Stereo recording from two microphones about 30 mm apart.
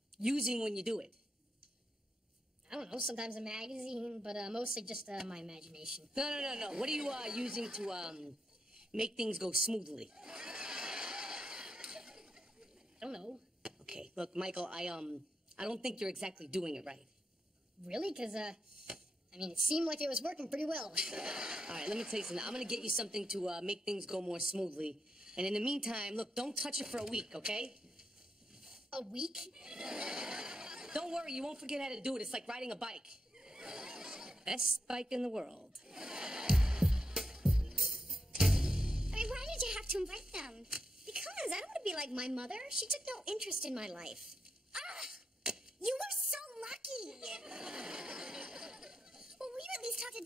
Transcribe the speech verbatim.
using when you do it? I don't know, sometimes a magazine, but uh, mostly just uh, my imagination. No, no, no, no. What are you uh, using to um, make things go smoothly? I don't know. Okay, look, Michael, I um, I don't think you're exactly doing it right. Really? Because, uh, I mean, it seemed like it was working pretty well. All right, let me tell you something. I'm going to get you something to uh, make things go more smoothly. And in the meantime, look, don't touch it for a week, okay? A week? Don't worry, you won't forget how to do it. It's like riding a bike. Best bike in the world. I mean, why did you have to invite them? Because I don't want to be like my mother. She took no interest in my life. Ah! You were so lucky! Well, will you at least talk to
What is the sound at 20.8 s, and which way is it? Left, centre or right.
Speech, right.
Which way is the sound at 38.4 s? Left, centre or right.
Centre.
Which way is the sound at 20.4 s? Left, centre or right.
Right.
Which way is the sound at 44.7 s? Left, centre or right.
Right.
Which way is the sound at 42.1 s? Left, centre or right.
Right.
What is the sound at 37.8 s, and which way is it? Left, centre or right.
Music, centre.